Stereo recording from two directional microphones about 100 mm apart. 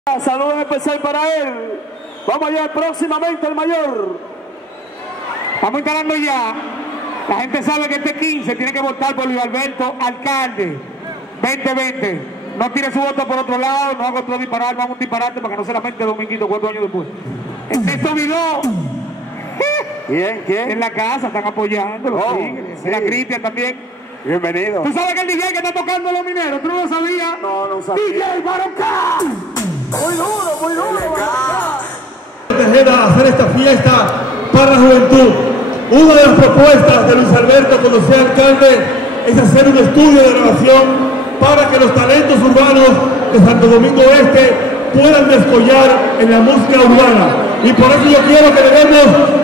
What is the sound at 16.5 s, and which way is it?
A man's voice, 35° left (ahead or behind).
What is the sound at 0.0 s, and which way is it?
Speech, 35° left (ahead or behind).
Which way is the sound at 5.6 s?
30° left (ahead or behind).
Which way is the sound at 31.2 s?
25° left (ahead or behind).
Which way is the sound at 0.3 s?
25° left (ahead or behind).